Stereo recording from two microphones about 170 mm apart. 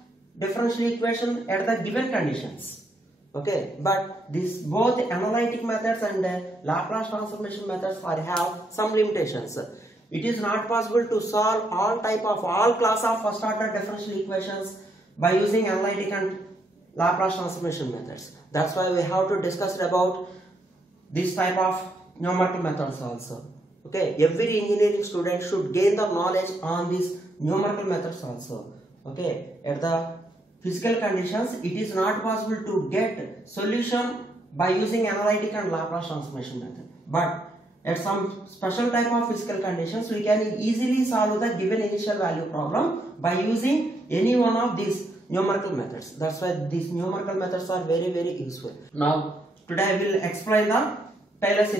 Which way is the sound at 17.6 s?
20° left (ahead or behind).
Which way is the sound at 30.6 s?
15° left (ahead or behind).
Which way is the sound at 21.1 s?
10° left (ahead or behind).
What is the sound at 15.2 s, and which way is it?
A man's voice, 25° left (ahead or behind).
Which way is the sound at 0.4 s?
20° left (ahead or behind).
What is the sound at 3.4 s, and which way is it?
A man's voice, 20° left (ahead or behind).